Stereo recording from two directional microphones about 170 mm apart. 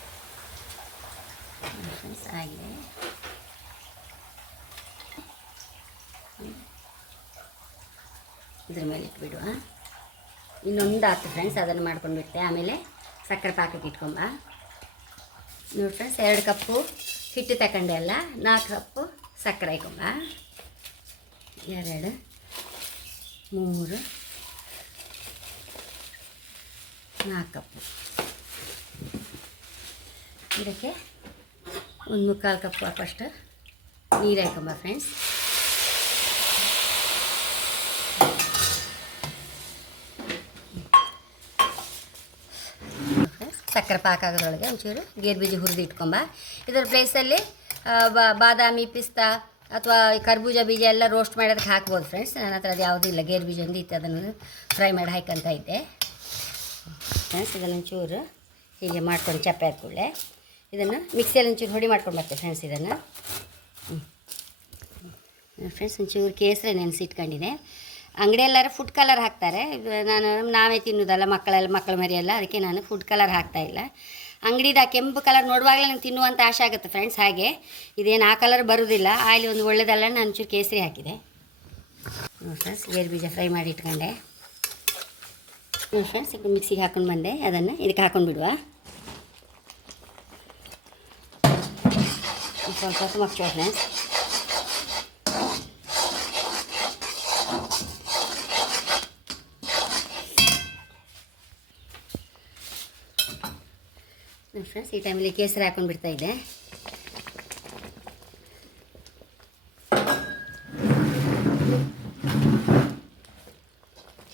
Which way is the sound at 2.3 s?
70° left (ahead or behind).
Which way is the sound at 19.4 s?
65° left (ahead or behind).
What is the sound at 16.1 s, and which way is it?
Speech, 70° left (ahead or behind).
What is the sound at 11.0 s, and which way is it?
A woman's voice, 65° left (ahead or behind).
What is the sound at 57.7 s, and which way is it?
Speech, 45° left (ahead or behind).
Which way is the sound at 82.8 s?
60° left (ahead or behind).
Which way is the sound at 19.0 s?
70° left (ahead or behind).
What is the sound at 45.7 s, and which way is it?
Speech, 65° left (ahead or behind).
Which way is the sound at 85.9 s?
35° left (ahead or behind).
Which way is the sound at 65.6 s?
55° left (ahead or behind).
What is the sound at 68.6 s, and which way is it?
A woman's voice, 45° left (ahead or behind).